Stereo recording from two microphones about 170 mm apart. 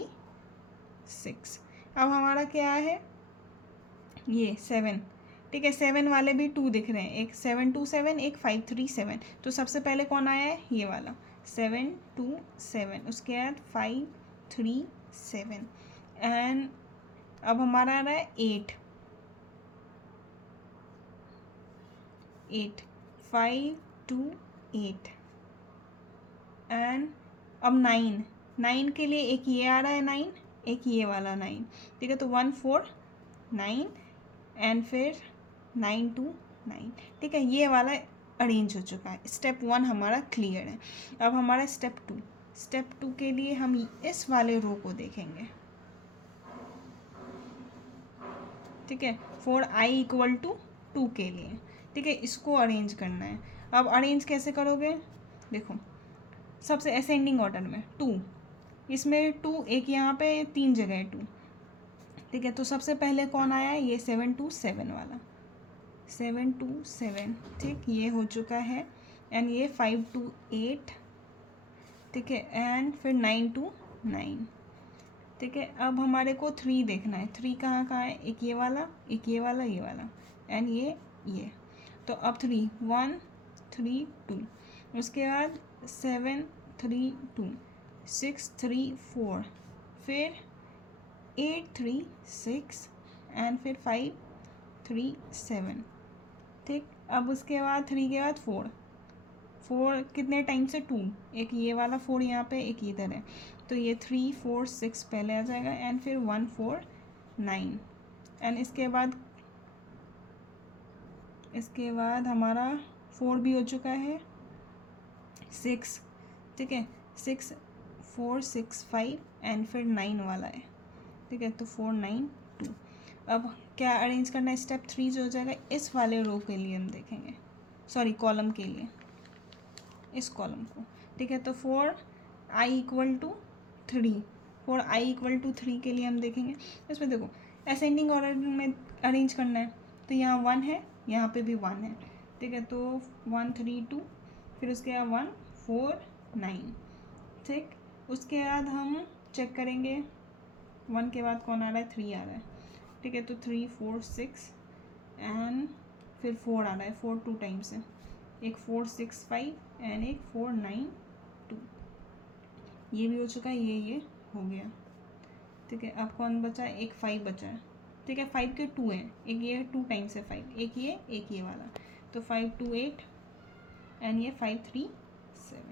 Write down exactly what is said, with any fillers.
Six. अब हमारा क्या है, ये सेवन, ठीक है, सेवन वाले भी टू दिख रहे हैं, एक सेवन टू सेवन, एक फाइव थ्री सेवन। तो सबसे पहले कौन आया है, ये वाला सेवन टू सेवन, उसके बाद फाइव थ्री सेवन, एंड अब हमारा आ रहा है eight, eight, five to eight, and अब नाइन, नाइन के लिए एक ये आ रहा है नाइन, एक ये वाला नाइन, ठीक है, तो वन फोर नाइन एंड फिर नाइन टू नाइन, ठीक है, ये वाला अरेंज हो चुका है। स्टेप वन हमारा क्लियर है। अब हमारा स्टेप टू, स्टेप टू के लिए हम इस वाले रो को देखेंगे, ठीक है, four I equal to to के लिए, ठीक है, इसको अरेंज करना है। अब अरेंज कैसे करोगे, देखो सबसे असेंडिंग ऑर्डर में टू, इसमें टू एक यहाँ पे तीन जगह है टू, ठीक है, तो सबसे पहले कौन आया है, ये सेवन टू सेवन वाला, सेवन टू सेवन, ठीक, ये हो चुका है, एंड ये फाइव टू एट, ठीक है, एंड फिर नाइन टू नाइन, ठीक है। अब हमारे को थ्री देखना है, थ्री कहाँ कहाँ है, एक ये वाला, एक ये वाला, ये वाला, एंड ये ये, तो अब थ्री वन थ्री टू, उसके बाद seven three to, six three four, फिर एट थ्री सिक्स, एंड फिर फाइव थ्री सेवन, ठीक। अब उसके बाद थ्री के बाद फोर, फोर कितने टाइम से, टू, एक ये वाला फोर यहाँ पे, एक इधर है, तो ये थ्री फोर सिक्स पहले आ जाएगा, एंड फिर वन फोर नाइन, एंड इसके बाद इसके बाद हमारा फोर भी हो चुका है, सिक्स, ठीक है, six four six five, and फिर नाइन वाला है, ठीक है, तो फोर नाइन टू। अब क्या अरेंज करना है, स्टेप थ्री जो हो जाएगा, इस वाले रो के लिए हम देखेंगे, सॉरी कॉलम के लिए, इस कॉलम को, ठीक है, तो four I equal to three, four I equal to three के लिए हम देखेंगे, इसमें देखो असेंडिंग ऑर्डर में अरेंज करना है, तो यहाँ वन है, यहाँ पे भी वन है, ठीक है, तो वन थ्री टू, फिर उसके बाद वन फोर नाइन, ठीक। उसके बाद हम चेक करेंगे वन के बाद कौन आ रहा है, थ्री आ रहा है, ठीक है, तो थ्री फोर सिक्स, एंड फिर फोर आ रहा है, फोर टू टाइम्स है, एक फोर सिक्स फाइव, एंड एक फोर नाइन टू, ये भी हो चुका है, ये ये हो गया, ठीक है। अब कौन बचा है, एक फाइव बचा है, ठीक है, फाइव के टू हैं, एक ये टू टाइम्स है फाइव, एक ये एक ये वाला, तो फाइव टू एट, एंड ये फाइव थ्री सेवन।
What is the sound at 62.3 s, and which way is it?
A woman's voice, 45° left (ahead or behind).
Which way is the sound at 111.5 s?
45° left (ahead or behind).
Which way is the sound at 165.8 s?
45° left (ahead or behind).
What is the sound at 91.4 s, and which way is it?
Speech, 50° left (ahead or behind).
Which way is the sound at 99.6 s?
50° left (ahead or behind).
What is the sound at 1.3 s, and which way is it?
A woman's voice, 55° left (ahead or behind).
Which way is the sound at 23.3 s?
45° left (ahead or behind).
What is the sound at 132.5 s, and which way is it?
A woman's voice, 55° left (ahead or behind).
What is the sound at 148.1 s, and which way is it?
A woman's voice, 40° left (ahead or behind).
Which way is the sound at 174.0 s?
45° left (ahead or behind).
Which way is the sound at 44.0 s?
50° left (ahead or behind).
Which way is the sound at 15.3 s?
50° left (ahead or behind).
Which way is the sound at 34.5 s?
45° left (ahead or behind).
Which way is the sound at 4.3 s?
50° left (ahead or behind).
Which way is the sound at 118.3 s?
45° left (ahead or behind).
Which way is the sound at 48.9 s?
55° left (ahead or behind).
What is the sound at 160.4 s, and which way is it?
A woman's voice, 45° left (ahead or behind).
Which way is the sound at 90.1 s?
55° left (ahead or behind).